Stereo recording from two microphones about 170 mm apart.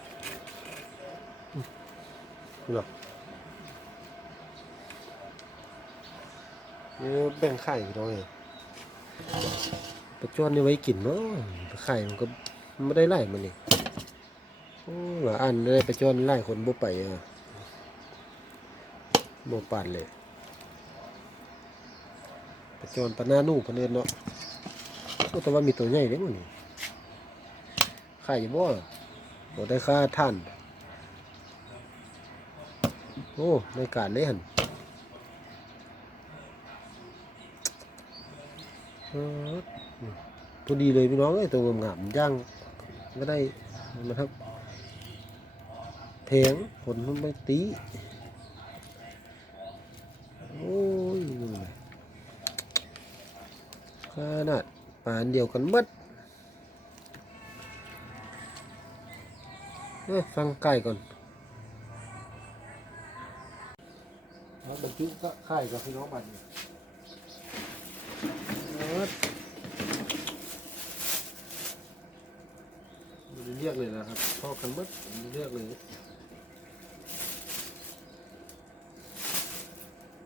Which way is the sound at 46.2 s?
20° left (ahead or behind).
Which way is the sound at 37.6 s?
20° left (ahead or behind).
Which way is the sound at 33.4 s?
20° left (ahead or behind).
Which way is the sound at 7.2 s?
Centre (ahead or behind).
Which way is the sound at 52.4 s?
15° left (ahead or behind).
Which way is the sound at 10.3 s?
10° left (ahead or behind).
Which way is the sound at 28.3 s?
10° left (ahead or behind).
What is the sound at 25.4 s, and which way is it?
Speech, 10° left (ahead or behind).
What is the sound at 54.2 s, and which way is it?
Speech, 15° left (ahead or behind).